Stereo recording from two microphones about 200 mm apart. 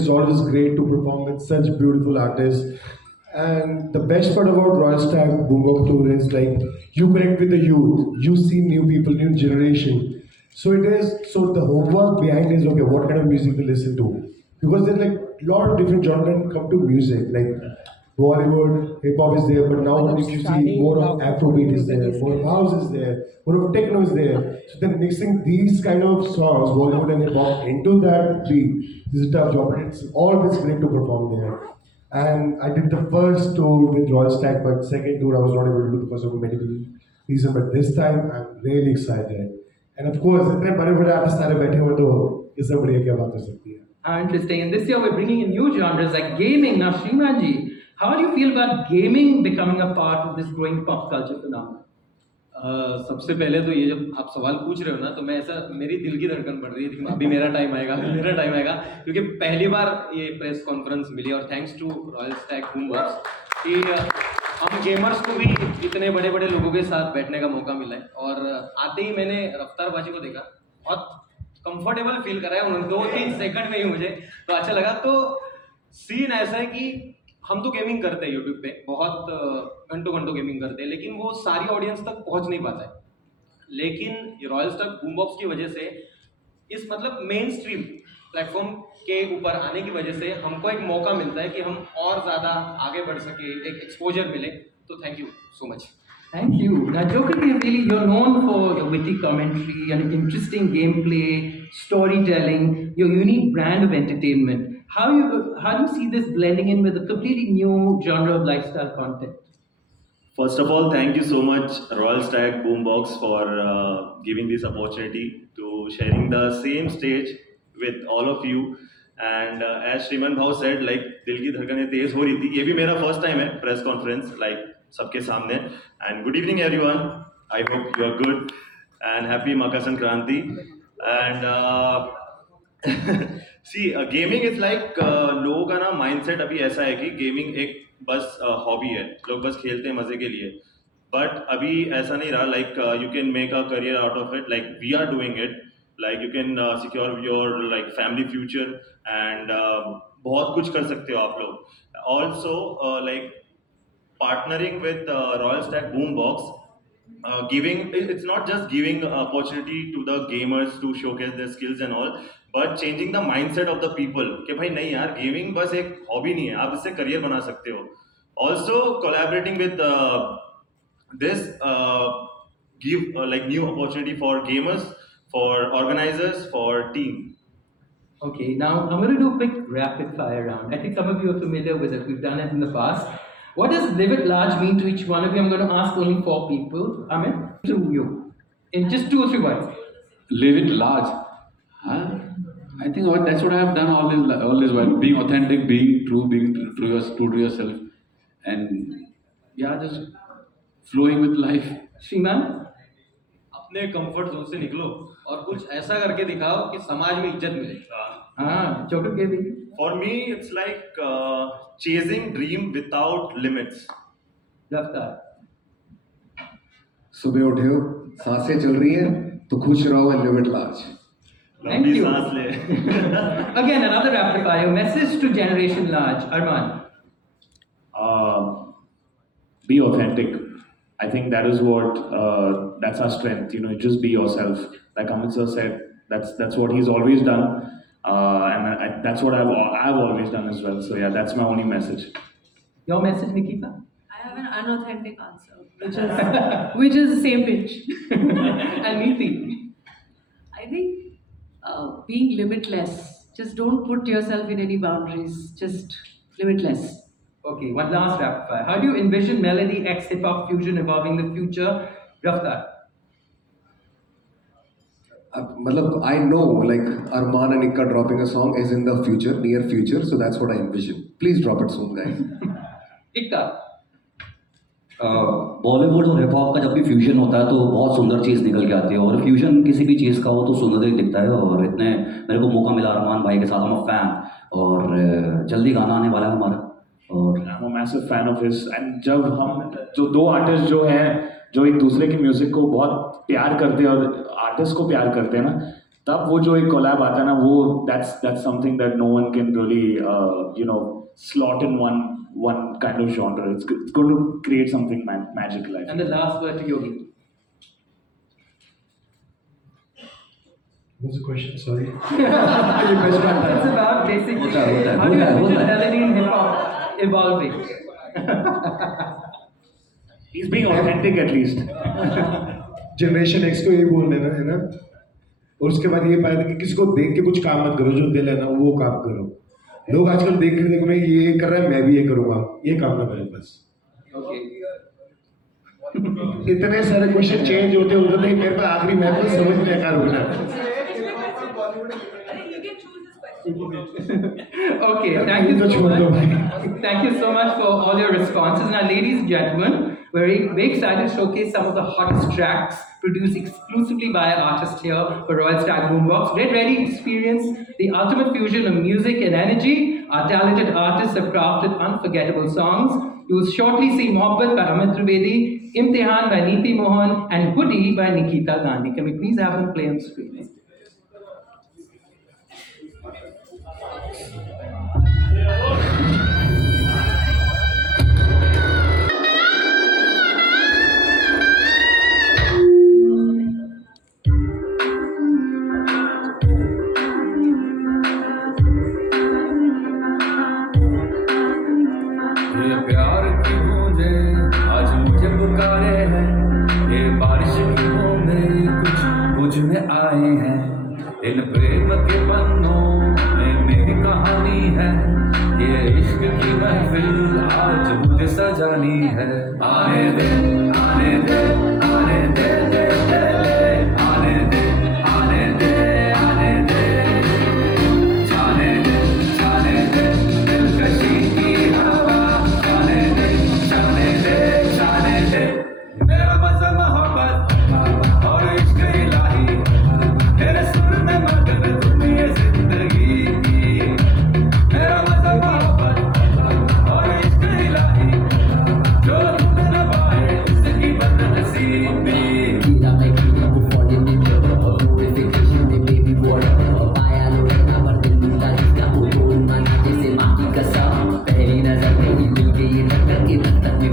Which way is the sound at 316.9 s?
55° right (ahead or behind).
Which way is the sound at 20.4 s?
25° left (ahead or behind).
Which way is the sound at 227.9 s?
55° right (ahead or behind).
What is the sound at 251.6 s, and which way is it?
A man's voice, 55° right (ahead or behind).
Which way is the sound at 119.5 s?
55° right (ahead or behind).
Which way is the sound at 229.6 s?
55° right (ahead or behind).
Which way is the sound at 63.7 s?
15° left (ahead or behind).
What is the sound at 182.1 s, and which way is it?
A man's voice, 45° right (ahead or behind).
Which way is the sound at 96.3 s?
50° right (ahead or behind).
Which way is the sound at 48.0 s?
55° right (ahead or behind).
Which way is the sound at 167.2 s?
50° right (ahead or behind).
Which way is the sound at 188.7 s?
50° right (ahead or behind).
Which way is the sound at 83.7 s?
50° right (ahead or behind).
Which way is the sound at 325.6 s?
55° right (ahead or behind).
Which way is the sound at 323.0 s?
55° right (ahead or behind).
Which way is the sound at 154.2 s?
50° right (ahead or behind).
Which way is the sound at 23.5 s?
55° right (ahead or behind).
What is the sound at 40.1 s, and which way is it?
A man's voice, 55° right (ahead or behind).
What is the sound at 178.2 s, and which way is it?
A man's voice, 50° right (ahead or behind).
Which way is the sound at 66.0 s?
50° right (ahead or behind).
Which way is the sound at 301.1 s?
50° right (ahead or behind).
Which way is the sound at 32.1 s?
55° right (ahead or behind).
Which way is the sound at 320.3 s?
55° right (ahead or behind).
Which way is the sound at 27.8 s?
55° right (ahead or behind).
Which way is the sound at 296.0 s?
50° right (ahead or behind).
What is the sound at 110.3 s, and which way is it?
A man's voice, 50° right (ahead or behind).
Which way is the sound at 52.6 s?
55° right (ahead or behind).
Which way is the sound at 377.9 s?
50° right (ahead or behind).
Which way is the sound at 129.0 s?
50° right (ahead or behind).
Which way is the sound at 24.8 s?
55° right (ahead or behind).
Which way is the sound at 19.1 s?
55° right (ahead or behind).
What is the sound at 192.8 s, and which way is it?
A man's voice, 55° right (ahead or behind).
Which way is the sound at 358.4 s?
55° right (ahead or behind).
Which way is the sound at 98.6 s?
55° right (ahead or behind).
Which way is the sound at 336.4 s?
55° right (ahead or behind).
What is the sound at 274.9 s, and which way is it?
A man's voice, 55° right (ahead or behind).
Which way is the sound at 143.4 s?
50° right (ahead or behind).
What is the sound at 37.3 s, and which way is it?
Speech, 55° right (ahead or behind).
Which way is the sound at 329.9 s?
55° right (ahead or behind).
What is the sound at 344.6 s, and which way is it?
A man's voice, 55° right (ahead or behind).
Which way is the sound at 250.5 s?
55° right (ahead or behind).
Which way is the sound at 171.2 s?
50° right (ahead or behind).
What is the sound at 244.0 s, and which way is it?
A woman's voice, 55° right (ahead or behind).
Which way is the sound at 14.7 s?
55° right (ahead or behind).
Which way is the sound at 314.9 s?
55° right (ahead or behind).